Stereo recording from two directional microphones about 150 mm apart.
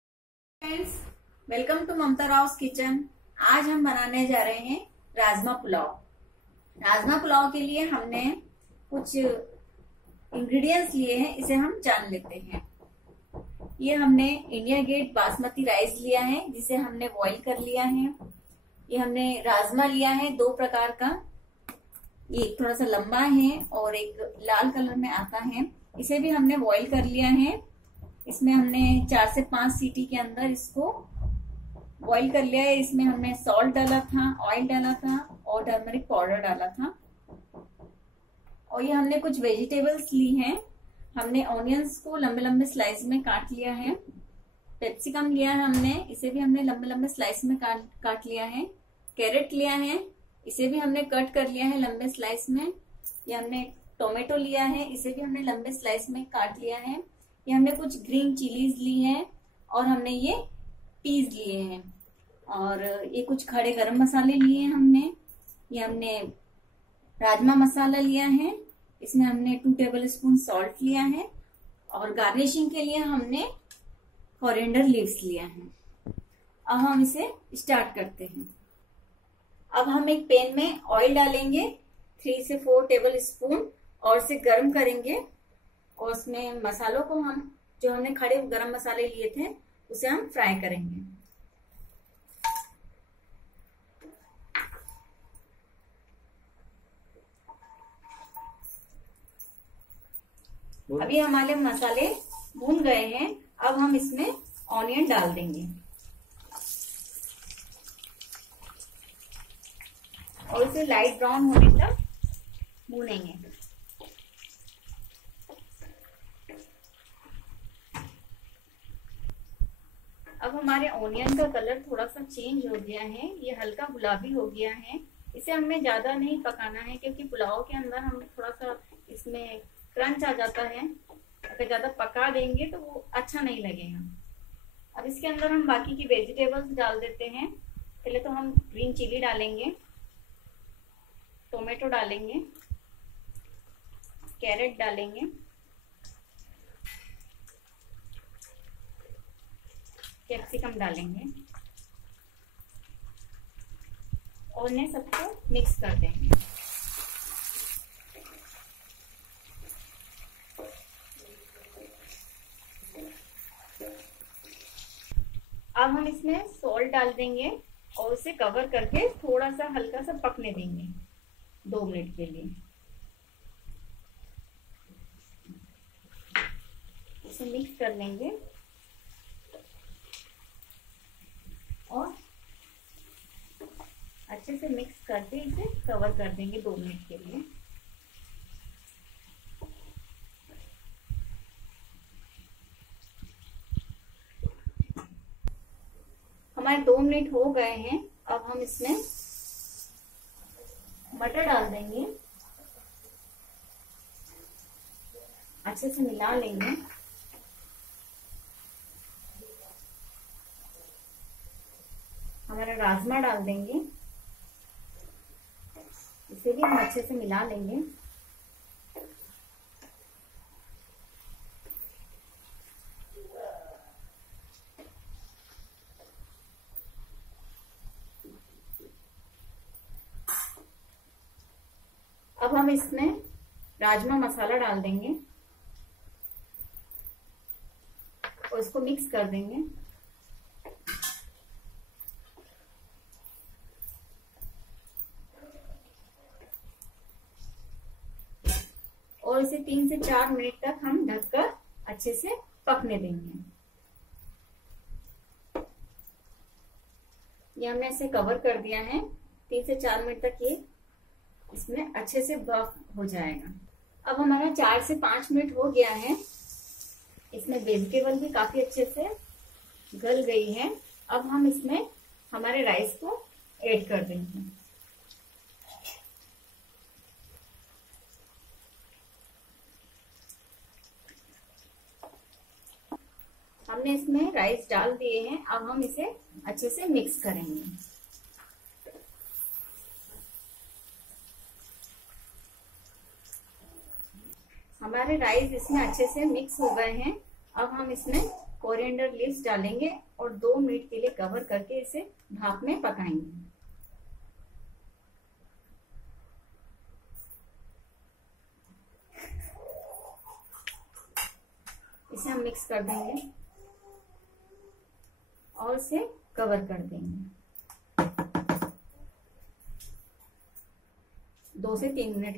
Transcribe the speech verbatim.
Friends, welcome to Mamata Rao's kitchen. आज हम बनाने जा रहे हैं राजमा पुलाव। राजमा पुलाव के लिए हमने कुछ इंग्रेडिएंट्स लिए हैं, इसे हम जान लेते हैं। ये हमने इंडिया गेट बासमती राइस लिया है, जिसे हमने बॉईल कर लिया है। ये हमने राजमा लिया है दो प्रकार का, एक थोड़ा सा लंबा है और एक लाल कलर में आता है। इसे भी हमने बॉईल कर लिया है। इसमें हमने चार से पांच सीटी के अंदर इसको बॉईल कर लिया है। इसमें हमने सॉल्ट डाला था, ऑयल डाला था और टर्मरिक पाउडर डाला था। और ये हमने कुछ वेजिटेबल्स ली हैं। हमने ऑनियंस को लंबे लंबे स्लाइस में काट लिया है। पेप्सिकम लिया है हमने, इसे भी हमने लंबे लंबे स्लाइस में काट काट लिया है। कैरेट लिया है, इसे भी हमने कट कर लिया है लंबे स्लाइस में। ये हमने टोमेटो लिया है, इसे भी हमने लंबे स्लाइस में काट लिया है। ये हमने कुछ ग्रीन चिलीज ली हैं और हमने ये पीस लिए हैं। और ये कुछ खड़े गरम मसाले लिए हैं हमने। ये हमने राजमा मसाला लिया है, इसमें हमने टू टेबल स्पून सॉल्ट लिया है। और गार्निशिंग के लिए हमने कोरिएंडर लीव्स लिया है। अब हम इसे स्टार्ट करते हैं। अब हम एक पैन में ऑयल डालेंगे, थ्री से फोर टेबल स्पून, और इसे गर्म करेंगे। और उसमें मसालों को हम जो हमने खड़े गरम मसाले लिए थे उसे हम फ्राई करेंगे। अभी हमारे मसाले भून गए हैं। अब हम इसमें ऑनियन डाल देंगे और इसे लाइट ब्राउन होने तक भूनेंगे। अब हमारे ऑनियन का कलर थोड़ा सा चेंज हो गया है, ये हल्का गुलाबी हो गया है। इसे हमें ज्यादा नहीं पकाना है, क्योंकि पुलाव के अंदर हमें थोड़ा सा इसमें क्रंच आ जाता है। अगर ज्यादा पका देंगे तो वो अच्छा नहीं लगेगा। अब इसके अंदर हम बाकी की वेजिटेबल्स डाल देते हैं। पहले तो हम ग्रीन चिली डालेंगे, टोमेटो डालेंगे, कैरेट डालेंगे, कैप्सिकम डालेंगे और इन्हें सबको मिक्स कर देंगे। अब हम इसमें सॉल्ट डाल देंगे और उसे कवर करके थोड़ा सा हल्का सा पकने देंगे दो मिनट के लिए। इसे मिक्स कर लेंगे। और अच्छे से मिक्स करके इसे कवर कर देंगे दो मिनट के लिए। हमारे दो मिनट हो गए हैं। अब हम इसमें मटर डाल देंगे, अच्छे से मिला लेंगे। हमारा राजमा डाल देंगे, इसे भी हम अच्छे से मिला लेंगे। अब हम इसमें राजमा मसाला डाल देंगे और इसको मिक्स कर देंगे। और इसे तीन से चार मिनट तक हम ढककर अच्छे से पकने देंगे। ये हमने इसे कवर कर दिया है। तीन से चार मिनट तक ये इसमें अच्छे से बफ हो जाएगा। अब हमारा चार से पांच मिनट हो गया है। इसमें वेजिटेबल भी काफी अच्छे से गल गई है। अब हम इसमें हमारे राइस को ऐड कर देंगे। हमने इसमें राइस डाल दिए हैं। अब हम इसे अच्छे से मिक्स करेंगे। हमारे राइस इसमें अच्छे से मिक्स हो गए हैं। अब हम इसमें कोरिएंडर लीव्स डालेंगे और दो मिनट के लिए कवर करके इसे भाप में पकाएंगे। इसे हम मिक्स कर देंगे और इसे कवर कर देंगे दो से तीन मिनट।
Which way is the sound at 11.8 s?
65° right (ahead or behind).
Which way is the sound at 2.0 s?
65° right (ahead or behind).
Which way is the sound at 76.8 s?
50° right (ahead or behind).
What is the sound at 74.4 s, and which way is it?
A woman's voice, 70° right (ahead or behind).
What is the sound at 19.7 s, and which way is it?
A woman's voice, 40° right (ahead or behind).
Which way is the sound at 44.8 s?
75° right (ahead or behind).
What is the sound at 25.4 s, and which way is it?
A woman's voice, 75° right (ahead or behind).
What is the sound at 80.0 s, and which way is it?
A woman's voice, 50° right (ahead or behind).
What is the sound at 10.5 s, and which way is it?
A woman's voice, 60° right (ahead or behind).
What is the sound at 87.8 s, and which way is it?
A woman's voice, 55° right (ahead or behind).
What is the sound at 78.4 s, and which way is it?
Speech, centre (ahead or behind).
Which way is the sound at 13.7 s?
90° right.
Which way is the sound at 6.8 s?
65° right (ahead or behind).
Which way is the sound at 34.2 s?
80° right.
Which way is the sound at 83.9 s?
55° right (ahead or behind).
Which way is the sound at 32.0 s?
90° right.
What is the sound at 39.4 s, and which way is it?
A woman's voice, 70° right (ahead or behind).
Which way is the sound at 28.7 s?
90° right.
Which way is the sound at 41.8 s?
80° right.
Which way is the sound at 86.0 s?
40° right (ahead or behind).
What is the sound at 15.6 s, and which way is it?
A woman's voice, 60° right (ahead or behind).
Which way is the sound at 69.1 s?
85° right.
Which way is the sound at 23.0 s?
70° right (ahead or behind).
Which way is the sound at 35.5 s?
90° right.